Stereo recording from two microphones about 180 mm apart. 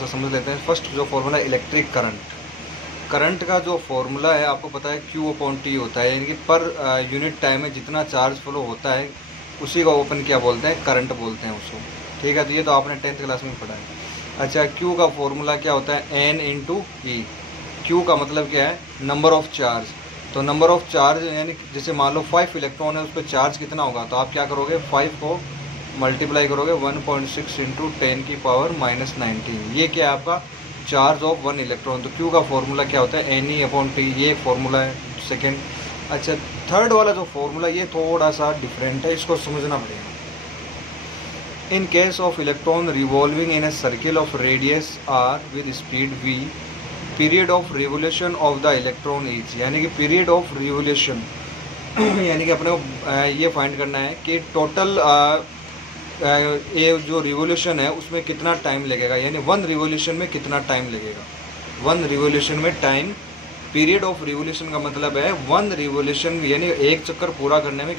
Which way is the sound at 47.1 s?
25° left (ahead or behind).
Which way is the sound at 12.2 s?
25° left (ahead or behind).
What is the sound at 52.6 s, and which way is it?
Speech, 25° left (ahead or behind).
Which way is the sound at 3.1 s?
25° left (ahead or behind).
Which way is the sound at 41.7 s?
25° left (ahead or behind).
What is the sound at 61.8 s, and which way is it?
Speech, 30° left (ahead or behind).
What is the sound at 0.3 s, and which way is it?
Speech, 20° left (ahead or behind).